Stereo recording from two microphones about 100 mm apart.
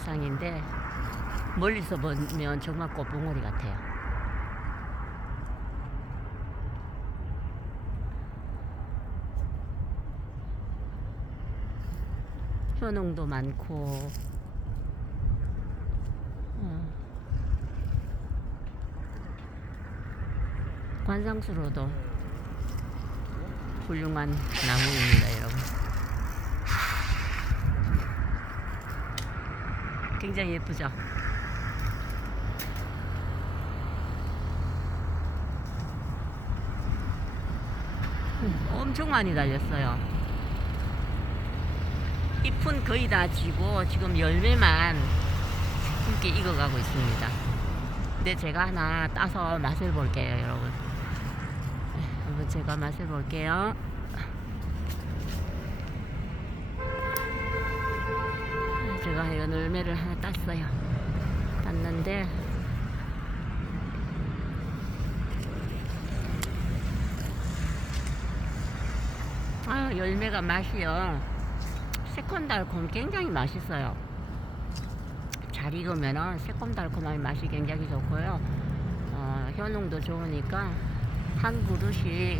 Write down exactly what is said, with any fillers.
상인데 멀리서 보면 정말 꽃봉오리 같아요. 효능도 많고 어. 관상수로도 훌륭한 나무입니다, 여러분. 굉장히 예쁘죠? 음, 엄청 많이 달렸어요. 잎은 거의 다 지고 지금 열매만 굵게 익어가고 있습니다. 근데 제가 하나 따서 맛을 볼게요, 여러분. 한번 제가 맛을 볼게요. 제가 열매를 하나 땄어요. 땄는데 아, 열매가 맛이요, 새콤달콤 굉장히 맛있어요. 잘 익으면은 새콤달콤한 맛이 굉장히 좋고요. 어, 효능도 좋으니까 한 그릇이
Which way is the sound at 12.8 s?
Centre (ahead or behind).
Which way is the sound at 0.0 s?
Centre (ahead or behind).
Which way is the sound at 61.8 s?
5° left (ahead or behind).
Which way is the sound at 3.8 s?
15° left (ahead or behind).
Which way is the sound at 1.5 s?
Centre (ahead or behind).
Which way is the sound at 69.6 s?
Centre (ahead or behind).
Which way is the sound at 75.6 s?
5° left (ahead or behind).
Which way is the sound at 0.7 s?
35° left (ahead or behind).